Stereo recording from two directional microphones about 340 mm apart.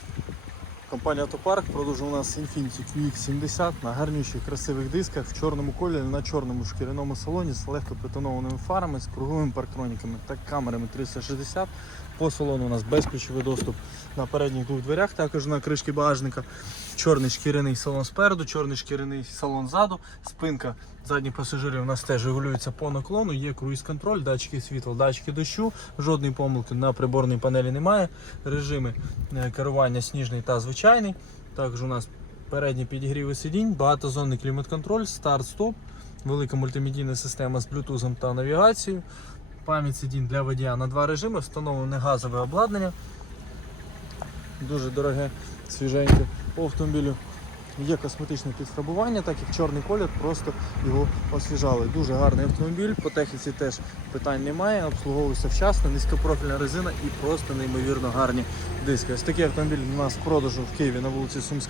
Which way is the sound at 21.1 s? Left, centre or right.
Centre.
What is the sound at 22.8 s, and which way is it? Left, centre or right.
Speech, centre.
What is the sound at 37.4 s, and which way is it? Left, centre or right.
Speech, centre.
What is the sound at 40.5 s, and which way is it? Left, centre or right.
Speech, centre.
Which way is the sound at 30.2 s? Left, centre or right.
Centre.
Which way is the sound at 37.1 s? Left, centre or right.
Left.